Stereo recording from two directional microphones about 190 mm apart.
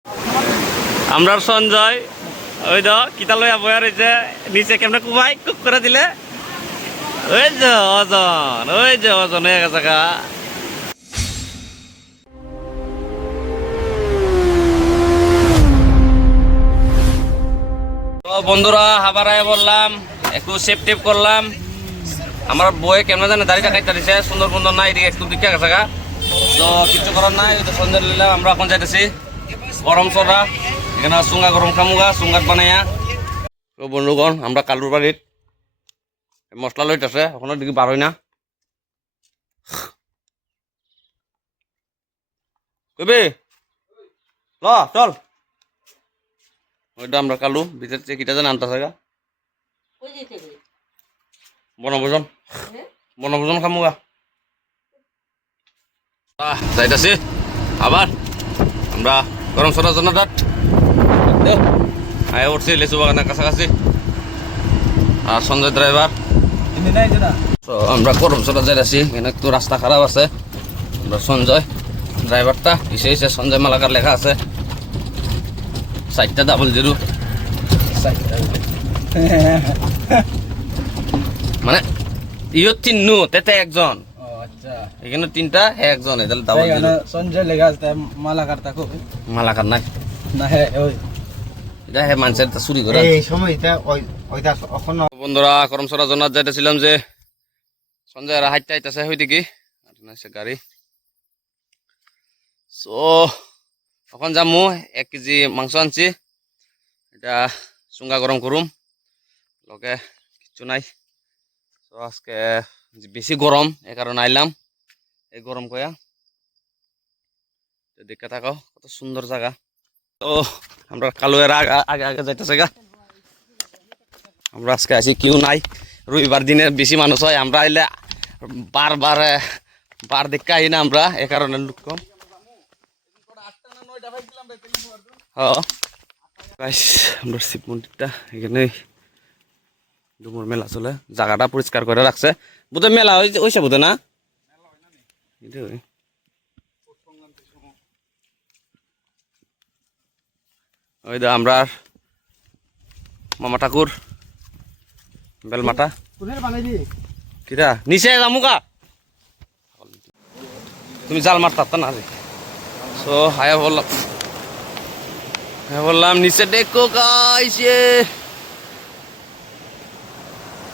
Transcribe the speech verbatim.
আমরা সঞ্জয় ওই তো কিতা লইয়া বয়া রয়েছে নিচে কেমন কুমাই কুক করে দিলে ওই যে ওজন ওই যে ওজন হয়ে গেছে গা। তো বন্ধুরা হাবারায় বললাম একটু সেফ টেপ করলাম। আমার বই কেমন জানে দাড়িটা কাটতে দিছে সুন্দর সুন্দর নাই এদিকে একটু দিকে গেছে গা। তো কিছু করার নাই ওই তো সন্ধ্যে নিলাম। আমরা এখন যাইতেছি গরম চড়া এখানে চুঙ্গা গরম খামুগা চুঙ্গাত বানাইয়া। তো বন্ধুগণ আমরা কালুর বাড়িত মশলা লইতেছে ওখানে দিকে বার হয় না কবি ল চল ওইটা আমরা কালু ভিতর থেকে কিটা জানে আনতেছে গা বনভোজন বনভোজন খামুগা যাইতেছি আবার আমরা গরম চড়ার জন্য তাত আয় উঠছি লেচু বাগানের কাছাকাছি আর সঞ্জয় ড্রাইভার। তো আমরা গরম চড়া যাইতেছি এখানে একটু রাস্তা খারাপ আছে। আমরা সঞ্জয় ড্রাইভারটা পিছিয়ে এসে সঞ্জয় মালাকার লেখা আছে চারটা ডাবল জিরো মানে ইয়ো তিন নু তেতে একজন এখানে তিনটা হে একজন এদাল ডাবল জিরো সঞ্জয় লেখা আছে মালাকার তাকো মালাকার নাই না হে ওই এটা হে মানুষের চুরি করে এই সময়টা ওই ওইটা এখন বন্ধুরা গরম চড়া জনাত যাইতেছিলাম যে সঞ্জয় আর হাইটটা আইতাছে হইতে কি আর নাইছে গাড়ি। সো এখন যামু এক কেজি মাংস আনছি এটা চুঙ্গা গরম করুম লগে কিছু নাই। তো আজকে বেশি গরম এ কারণে আইলাম এই গরম কয়া দেখে থাকো কত সুন্দর জায়গা। তো আমরা কালুয়ের আগে আগে যাইতেছে গা। আমরা আজকে আছি কেউ নাই রবিবার দিনে বেশি মানুষ হয়। আমরা আইলে বারবার বার দেখে আই না আমরা এ কারণে লোক কম। আমরা শিব মন্দিরটা এখানে ডুমুর মেলা চলে জায়গাটা পরিষ্কার করে রাখছে বোধ মেলা হয়েছে বোধ না ওই দা আমরা মামা ঠাকুর বেলমাটা কিরা নিচে যামুকা তুমি জাল মারতা না আজি। সো হায়া বললাম হ্যাঁ বললাম নিচে দেখো গাইস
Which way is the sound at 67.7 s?
10° left (ahead or behind).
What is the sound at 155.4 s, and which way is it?
Speech, 15° left (ahead or behind).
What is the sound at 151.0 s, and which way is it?
Speech, 5° left (ahead or behind).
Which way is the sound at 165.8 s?
5° left (ahead or behind).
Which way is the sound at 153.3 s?
5° left (ahead or behind).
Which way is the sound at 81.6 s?
Centre (ahead or behind).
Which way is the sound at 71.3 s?
Centre (ahead or behind).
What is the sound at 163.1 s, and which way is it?
Speech, 5° left (ahead or behind).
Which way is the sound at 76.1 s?
Centre (ahead or behind).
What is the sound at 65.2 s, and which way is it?
Speech, centre (ahead or behind).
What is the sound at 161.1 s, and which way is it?
Speech, 5° left (ahead or behind).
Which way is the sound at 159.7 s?
10° right (ahead or behind).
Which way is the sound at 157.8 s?
Centre (ahead or behind).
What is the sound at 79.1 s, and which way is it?
Speech, 40° right (ahead or behind).